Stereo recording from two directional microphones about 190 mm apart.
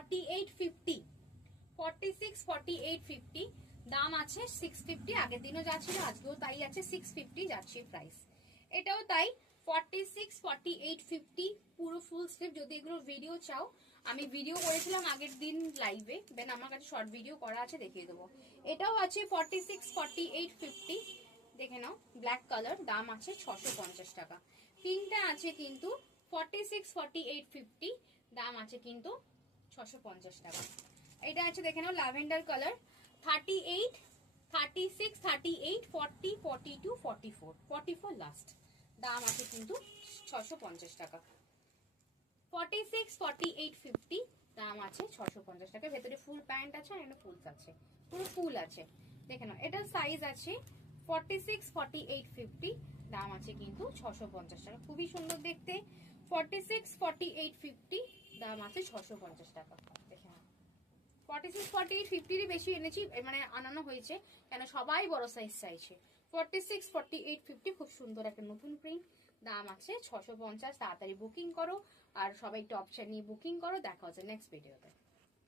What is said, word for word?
forty-eight fifty forty-six forty-eight fifty দাম আছে six fifty আগের দিনও যা ছিল আজকেও তাই আছে six fifty যাচ্ছে প্রাইস এটাও তাই forty-six forty-eight fifty পুরো ফুল স্লিভ যদি এগুলো ভিডিও চাও আমি ভিডিও করেছিলাম আগের দিন লাইভে দেন আমার কাছে শর্ট ভিডিও করা আছে দেখিয়ে দেবো এটাও আছে forty-six forty-eight fifty দেখে নাও ব্ল্যাক কালার দাম আছে ছশো পঞ্চাশ টাকা তিনটা আছে কিন্তু forty-six forty-eight fifty দাম আছে কিন্তু ছশো পঞ্চাশ টাকা এটা আছে দেখে নাও lavender colour thirty-eight thirty-six thirty-eight forty forty-two forty-four forty-four last দাম আছে কিন্তু ছশো পঞ্চাশ টাকা forty-six forty-eight fifty দাম আছে ছশো পঞ্চাশ টাকা ভেতরে ফুল প্যান্ট আছে আর এটা ফুলস আছে পুরো ফুল আছে দেখে নাও এটা সাইজ আছে forty-six forty-eight fifty দাম আছে কিন্তু ছশো পঞ্চাশ টাকা খুবই সুন্দর দেখতে forty-six forty-eight fifty দাম আছে ছশো পঞ্চাশ টাকা দেখে নাও forty-six forty-eight fifty র বেশি এনেছি মানে আনানো হয়েছে কেন সবাই বড় সাইজ চাইছে forty-six forty-eight fifty খুব সুন্দর একটা নতুন প্রিন্ট দাম আছে ছশো পঞ্চাশ তাড়াতাড়ি বুকিং করো আর সবাই টপ চ্যানেল নিয়ে বুকিং করো দেখা হচ্ছে নেক্সট ভিডিওতে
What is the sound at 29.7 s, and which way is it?
A woman's voice, 25° left (ahead or behind).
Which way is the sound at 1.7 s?
25° left (ahead or behind).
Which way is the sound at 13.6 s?
25° left (ahead or behind).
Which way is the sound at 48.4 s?
15° left (ahead or behind).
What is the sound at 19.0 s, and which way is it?
A woman's voice, 25° left (ahead or behind).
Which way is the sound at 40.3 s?
20° left (ahead or behind).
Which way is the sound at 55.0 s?
10° left (ahead or behind).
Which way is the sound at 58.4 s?
20° left (ahead or behind).